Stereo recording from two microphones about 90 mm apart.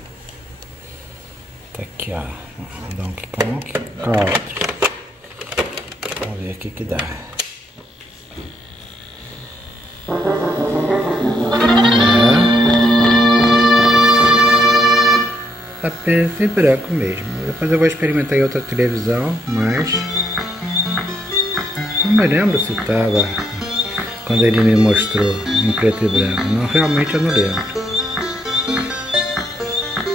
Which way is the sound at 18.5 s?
5° right (ahead or behind).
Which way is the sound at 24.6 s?
10° right (ahead or behind).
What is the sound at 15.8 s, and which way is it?
Speech, 15° right (ahead or behind).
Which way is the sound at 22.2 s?
20° right (ahead or behind).